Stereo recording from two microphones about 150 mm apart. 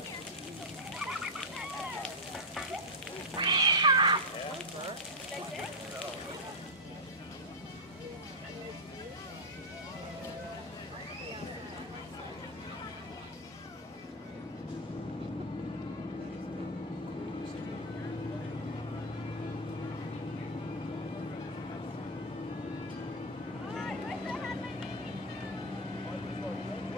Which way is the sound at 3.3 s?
30° right (ahead or behind).